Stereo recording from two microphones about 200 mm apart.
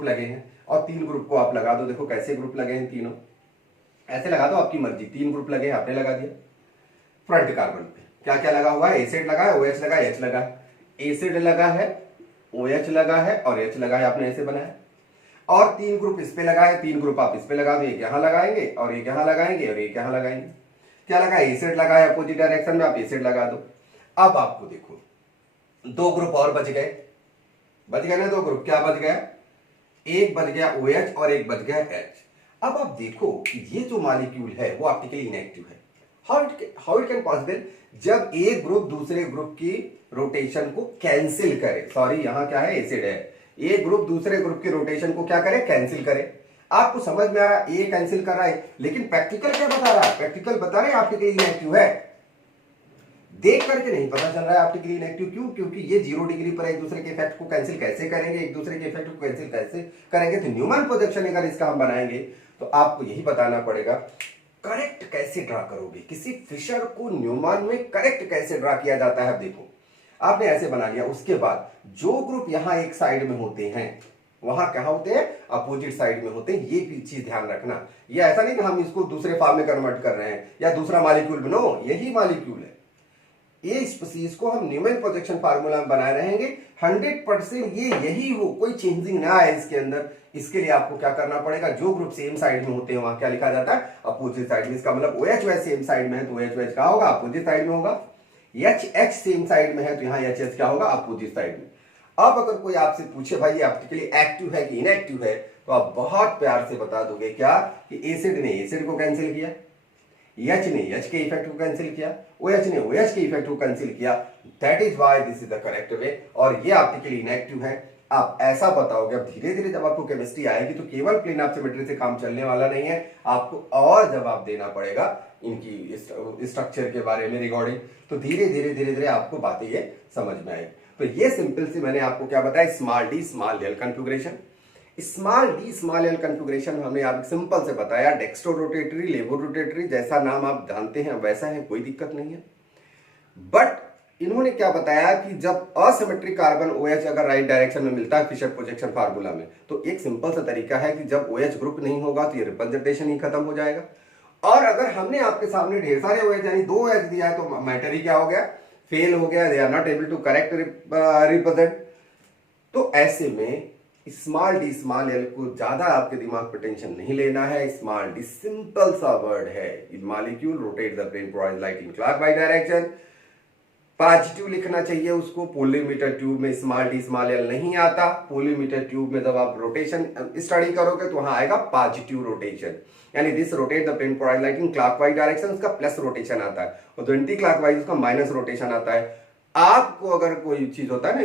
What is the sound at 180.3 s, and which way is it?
Speech, 5° right (ahead or behind).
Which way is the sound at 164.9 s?
15° left (ahead or behind).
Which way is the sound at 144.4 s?
Centre (ahead or behind).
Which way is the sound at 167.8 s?
5° left (ahead or behind).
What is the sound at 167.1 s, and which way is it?
Speech, 5° left (ahead or behind).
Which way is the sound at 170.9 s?
10° left (ahead or behind).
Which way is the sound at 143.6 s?
Centre (ahead or behind).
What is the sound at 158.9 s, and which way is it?
Speech, 10° left (ahead or behind).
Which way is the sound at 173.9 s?
10° left (ahead or behind).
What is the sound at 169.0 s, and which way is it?
Speech, 10° left (ahead or behind).